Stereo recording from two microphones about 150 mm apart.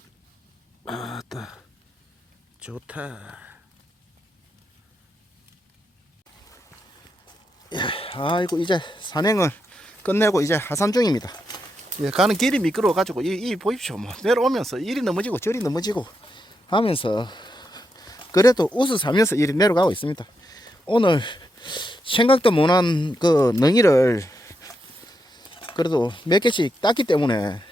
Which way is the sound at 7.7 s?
35° left (ahead or behind).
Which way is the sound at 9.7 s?
10° left (ahead or behind).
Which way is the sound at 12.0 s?
5° right (ahead or behind).